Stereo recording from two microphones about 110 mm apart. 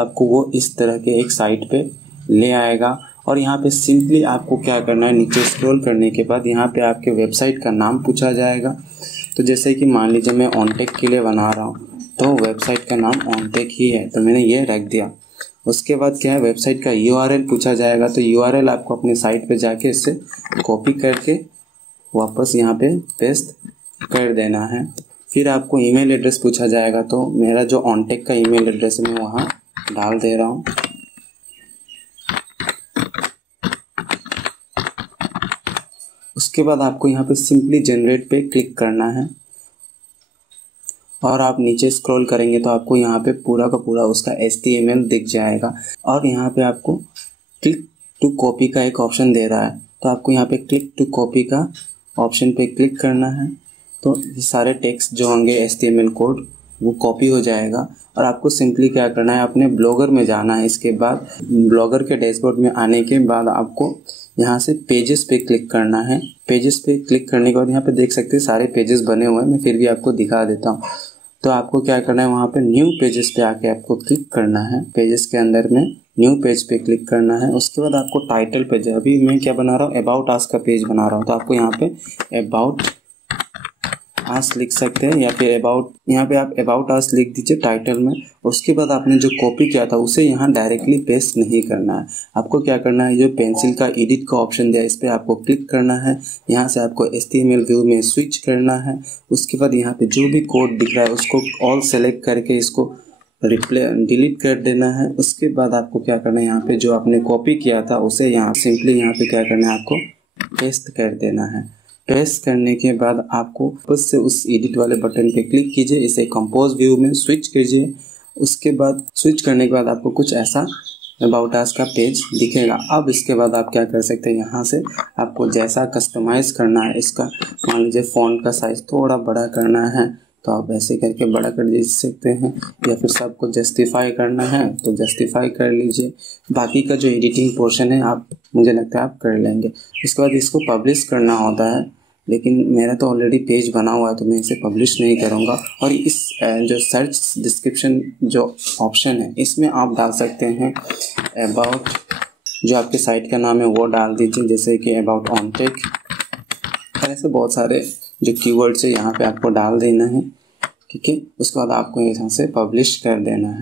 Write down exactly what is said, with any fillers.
आपको वो इस तरह के एक साइट पे ले आएगा। और यहाँ पे सिंपली आपको क्या करना है, नीचे स्क्रॉल करने के बाद यहाँ पे आपके वेबसाइट का नाम पूछा जाएगा। तो जैसे कि मान लीजिए मैं ऑनटेक के लिए बना रहा हूँ तो वेबसाइट का नाम ऑनटेक ही है, तो मैंने ये रख दिया। उसके बाद क्या है, वेबसाइट का यू आर एल पूछा जाएगा। तो यू आर एल आपको अपने साइट पे जाके इससे कॉपी करके वापस यहाँ पे पेस्ट कर देना है। फिर आपको ईमेल एड्रेस पूछा जाएगा, तो मेरा जो ऑनटेक का ईमेल एड्रेस है मैं वहाँ डाल दे रहा हूँ। उसके बाद आपको यहाँ पे सिंपली जनरेट पे क्लिक करना है और आप नीचे स्क्रॉल करेंगे तो आपको यहाँ पे पूरा का पूरा उसका एच टी एम एल दिख जाएगा। और यहाँ पे आपको क्लिक टू कॉपी का एक ऑप्शन दे रहा है, तो आपको यहाँ पे क्लिक टू कॉपी का ऑप्शन पे क्लिक करना है। तो ये सारे टेक्स्ट जो होंगे H T M L code वो कॉपी हो जाएगा। और आपको सिंपली क्या करना है, अपने ब्लॉगर में जाना है। इसके बाद ब्लॉगर के डैशबोर्ड में आने के बाद आपको यहाँ से पेजेस पे क्लिक करना है। पेजेस पे क्लिक करने के बाद यहाँ पे देख सकते हैं सारे पेजेस बने हुए हैं, मैं फिर भी आपको दिखा देता हूँ। तो आपको क्या करना है, वहाँ पे न्यू पेजेस पे आके आपको क्लिक करना है। पेजेस के अंदर में न्यू पेज पे क्लिक करना है। उसके बाद आपको टाइटल पेज, अभी मैं क्या बना रहा हूँ, अबाउट अस का पेज बना रहा हूँ, तो आपको यहाँ पे अबाउट अस लिख सकते हैं या फिर अबाउट, यहाँ पे आप अबाउट अस लिख दीजिए टाइटल में। उसके बाद आपने जो कॉपी किया था उसे यहाँ डायरेक्टली पेस्ट नहीं करना है। आपको क्या करना है, जो पेंसिल का एडिट का ऑप्शन दिया है इस पर आपको क्लिक करना है। यहाँ से आपको H T M L view में स्विच करना है। उसके बाद यहाँ पे जो भी कोड दिख रहा है उसको ऑल सेलेक्ट करके इसको रिप्ले डिलीट कर देना है। उसके बाद आपको क्या करना है, यहाँ पे जो आपने कॉपी किया था उसे यहाँ सिंपली यहाँ पे क्या करना है, आपको पेस्ट कर देना है। पेस्ट करने के बाद आपको वापस से उस एडिट वाले बटन पे क्लिक कीजिए, इसे कंपोज व्यू में स्विच कीजिए। उसके बाद स्विच करने के बाद आपको कुछ ऐसा अबाउट अस का पेज दिखेगा। अब इसके बाद आप क्या कर सकते हैं, यहाँ से आपको जैसा कस्टमाइज करना है इसका, मान लीजिए फ़ॉन्ट का साइज थोड़ा बड़ा करना है तो आप ऐसे करके बड़ा कर दे सकते हैं, या फिर सबको जस्टिफाई करना है तो जस्टिफाई कर लीजिए। बाकी का जो एडिटिंग पोर्शन है आप, मुझे लगता है आप कर लेंगे। इसके बाद इसको पब्लिश करना होता है, लेकिन मेरा तो ऑलरेडी पेज बना हुआ है तो मैं इसे पब्लिश नहीं करूँगा। और इस जो सर्च डिस्क्रिप्शन जो ऑप्शन है इसमें आप डाल सकते हैं अबाउट, जो आपके साइट का नाम है वो डाल दीजिए, जैसे कि अबाउट ऑनटेक। ऐसे बहुत सारे जो कीवर्ड्स है यहाँ पे आपको डाल देना है, ठीक है। उसके बाद आपको यहाँ से पब्लिश कर देना है।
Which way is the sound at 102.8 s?
30° right (ahead or behind).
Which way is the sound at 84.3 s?
45° right (ahead or behind).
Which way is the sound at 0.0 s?
25° right (ahead or behind).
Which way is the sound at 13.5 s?
45° right (ahead or behind).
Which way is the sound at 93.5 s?
35° right (ahead or behind).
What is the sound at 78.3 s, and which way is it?
Speech, 50° right (ahead or behind).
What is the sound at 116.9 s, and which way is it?
Speech, 40° right (ahead or behind).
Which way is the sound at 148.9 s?
60° right (ahead or behind).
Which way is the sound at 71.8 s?
35° right (ahead or behind).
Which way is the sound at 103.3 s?
45° right (ahead or behind).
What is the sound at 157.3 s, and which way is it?
Speech, 45° right (ahead or behind).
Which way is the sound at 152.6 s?
35° right (ahead or behind).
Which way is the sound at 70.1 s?
30° right (ahead or behind).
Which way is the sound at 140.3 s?
40° right (ahead or behind).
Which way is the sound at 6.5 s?
30° right (ahead or behind).